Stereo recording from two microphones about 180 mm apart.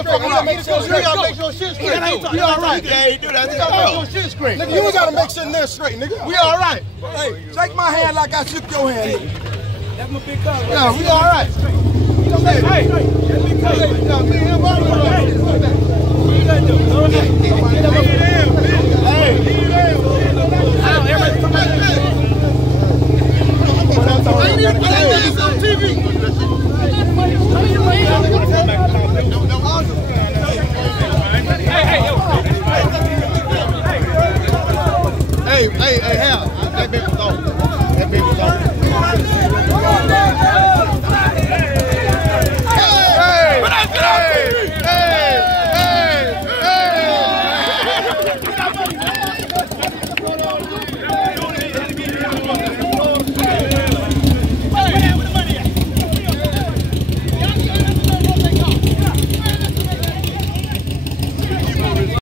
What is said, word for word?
gotta make sure you gotta make sure shit's straight. We all right. Yeah, he do that. You gotta make sure shit's straight. Nigga, you gotta make sure this straight, nigga. We all right. Hey, shake my hand like I shook your hand, nigga. That's my big cousin. Yeah, we all right. Hey, hey, that's big cousin. Yeah, me and him all right. What you gotta do? Okay. Hey. Everybody come back. I ain't even on T V. Hey, hey, yo. Hey, hey, hey, hell. That baby was on. That baby was on. Hey, hey, hey,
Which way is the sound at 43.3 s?
5° right (ahead or behind).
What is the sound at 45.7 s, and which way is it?
Vehicle, centre (ahead or behind).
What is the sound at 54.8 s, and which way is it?
Vehicle, centre (ahead or behind).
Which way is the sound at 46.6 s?
Centre (ahead or behind).